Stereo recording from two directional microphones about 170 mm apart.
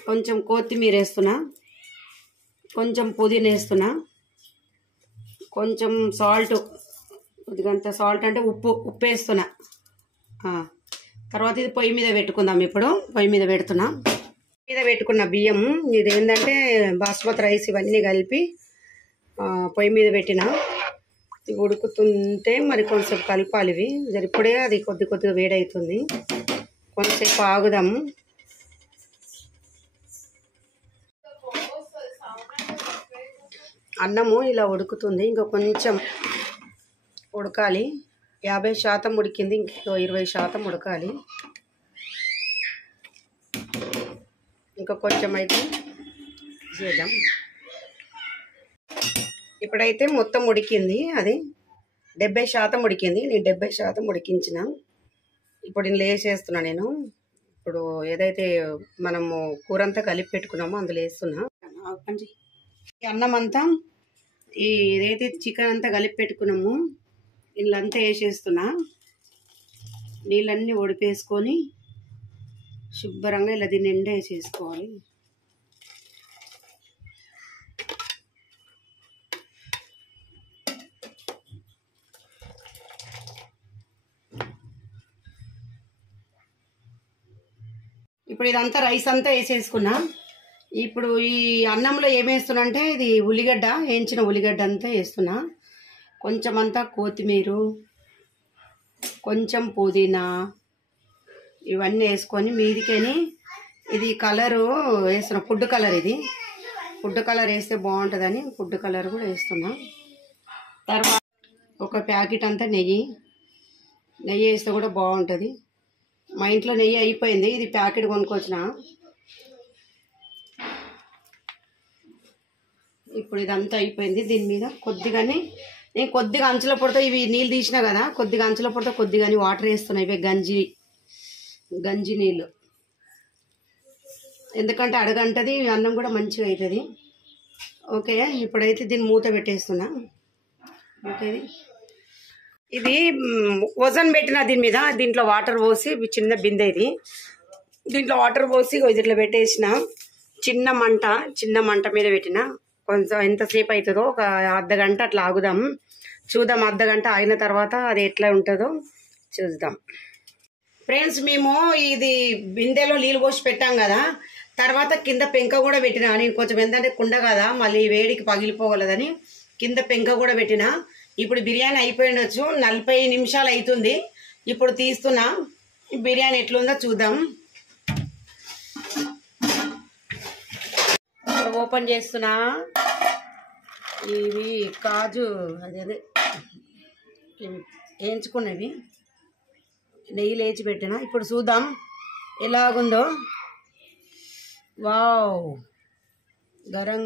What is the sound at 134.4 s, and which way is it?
Speech, 25° left (ahead or behind).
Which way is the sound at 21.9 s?
10° left (ahead or behind).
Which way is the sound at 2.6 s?
30° left (ahead or behind).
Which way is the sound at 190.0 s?
20° left (ahead or behind).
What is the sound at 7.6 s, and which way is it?
Speech, 30° left (ahead or behind).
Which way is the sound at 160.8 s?
55° left (ahead or behind).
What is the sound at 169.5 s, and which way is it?
Speech, 50° left (ahead or behind).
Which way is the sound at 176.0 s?
45° left (ahead or behind).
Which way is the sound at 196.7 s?
25° left (ahead or behind).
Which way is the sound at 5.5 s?
30° left (ahead or behind).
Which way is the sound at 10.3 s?
30° left (ahead or behind).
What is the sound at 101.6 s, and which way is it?
A woman's voice, 20° left (ahead or behind).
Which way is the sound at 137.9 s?
20° left (ahead or behind).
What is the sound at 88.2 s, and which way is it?
A woman's voice, 20° left (ahead or behind).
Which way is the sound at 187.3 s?
20° left (ahead or behind).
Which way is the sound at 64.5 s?
45° left (ahead or behind).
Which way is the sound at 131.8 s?
20° left (ahead or behind).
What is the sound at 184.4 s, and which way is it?
Speech, 20° left (ahead or behind).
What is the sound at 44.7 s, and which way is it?
Speech, 15° left (ahead or behind).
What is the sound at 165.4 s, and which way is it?
Speech, 55° left (ahead or behind).